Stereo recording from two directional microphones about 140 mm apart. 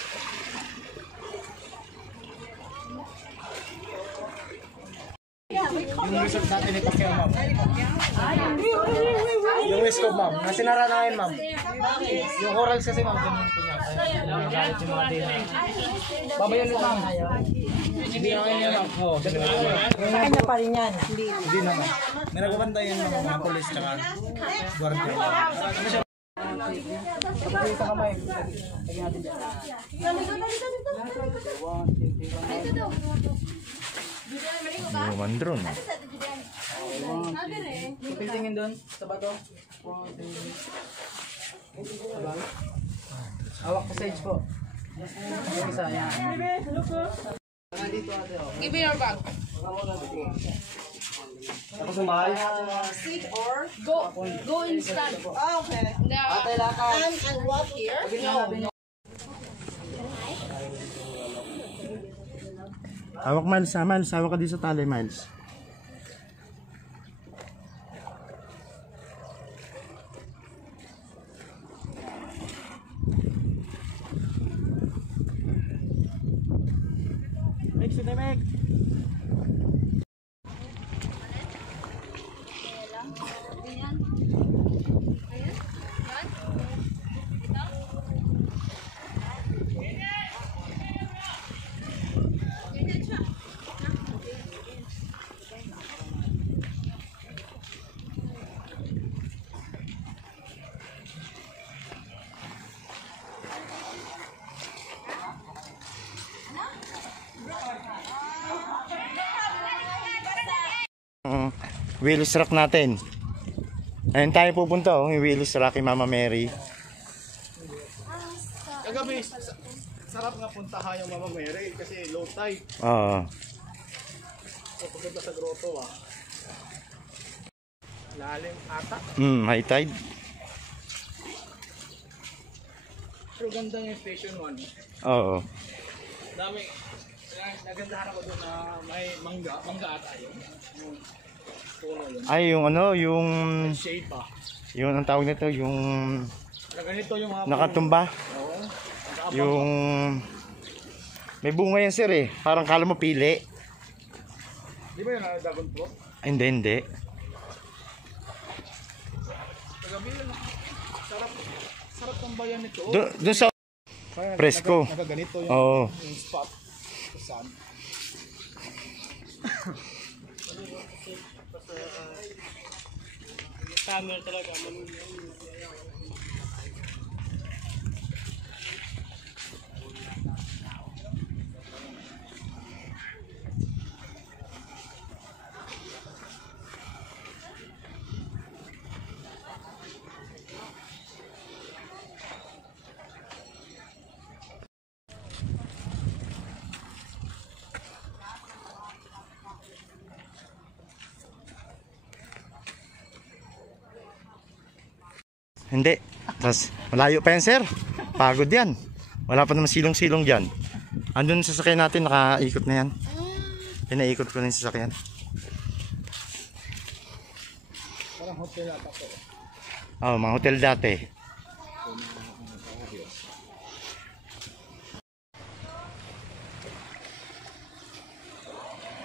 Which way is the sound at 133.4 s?
60° right (ahead or behind).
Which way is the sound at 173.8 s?
70° left (ahead or behind).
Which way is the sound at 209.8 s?
5° left (ahead or behind).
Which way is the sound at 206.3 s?
20° left (ahead or behind).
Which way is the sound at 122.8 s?
15° left (ahead or behind).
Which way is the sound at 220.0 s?
5° left (ahead or behind).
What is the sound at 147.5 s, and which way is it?
A man's voice, 20° right (ahead or behind).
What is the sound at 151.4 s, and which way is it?
Speech, 5° right (ahead or behind).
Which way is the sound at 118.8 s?
5° right (ahead or behind).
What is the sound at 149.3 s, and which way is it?
Speech, 5° right (ahead or behind).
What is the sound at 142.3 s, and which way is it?
Speech, 10° right (ahead or behind).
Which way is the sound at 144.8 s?
5° right (ahead or behind).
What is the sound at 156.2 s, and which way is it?
Speech, centre (ahead or behind).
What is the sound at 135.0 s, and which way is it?
Speech, 5° right (ahead or behind).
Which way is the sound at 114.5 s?
10° right (ahead or behind).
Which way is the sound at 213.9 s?
10° left (ahead or behind).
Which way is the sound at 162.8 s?
Centre (ahead or behind).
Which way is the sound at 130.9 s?
25° right (ahead or behind).